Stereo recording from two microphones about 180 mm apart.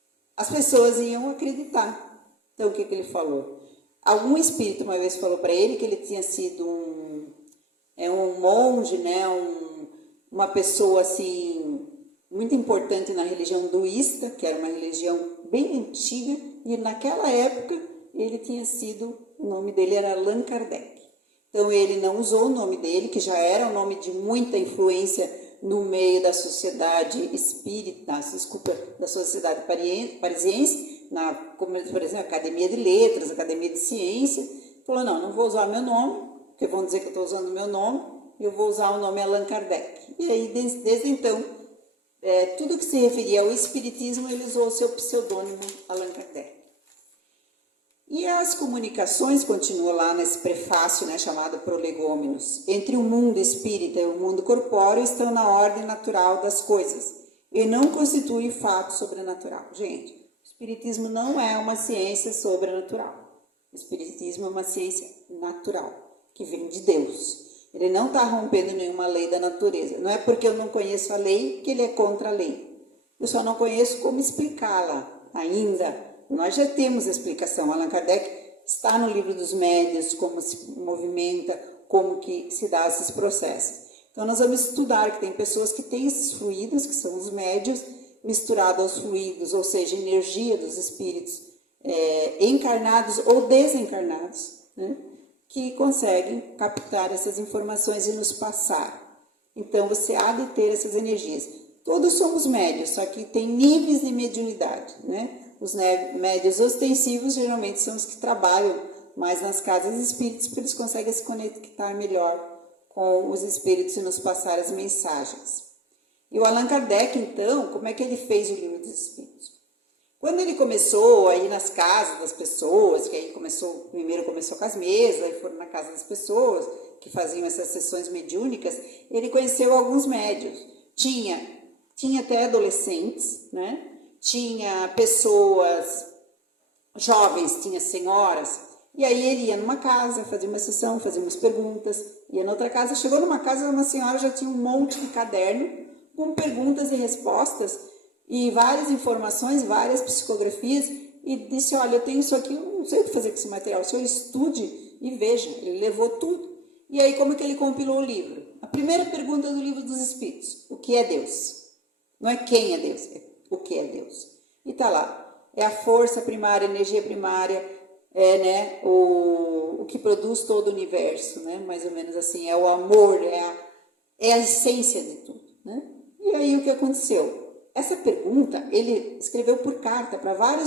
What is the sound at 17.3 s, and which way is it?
A woman's voice, 35° right (ahead or behind).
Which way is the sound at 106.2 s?
30° right (ahead or behind).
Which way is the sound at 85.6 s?
35° right (ahead or behind).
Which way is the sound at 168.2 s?
30° right (ahead or behind).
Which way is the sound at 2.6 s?
40° right (ahead or behind).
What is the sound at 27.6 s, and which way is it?
A woman's voice, 45° right (ahead or behind).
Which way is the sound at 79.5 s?
50° right (ahead or behind).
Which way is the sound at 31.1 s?
45° right (ahead or behind).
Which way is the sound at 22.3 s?
35° right (ahead or behind).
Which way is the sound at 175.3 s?
40° right (ahead or behind).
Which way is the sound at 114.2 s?
50° right (ahead or behind).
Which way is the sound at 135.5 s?
35° right (ahead or behind).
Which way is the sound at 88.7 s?
50° right (ahead or behind).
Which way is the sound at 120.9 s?
30° right (ahead or behind).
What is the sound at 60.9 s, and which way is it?
A woman's voice, 50° right (ahead or behind).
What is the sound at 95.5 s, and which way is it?
A woman's voice, 35° right (ahead or behind).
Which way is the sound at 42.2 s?
45° right (ahead or behind).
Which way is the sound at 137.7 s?
40° right (ahead or behind).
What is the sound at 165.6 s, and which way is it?
Speech, 35° right (ahead or behind).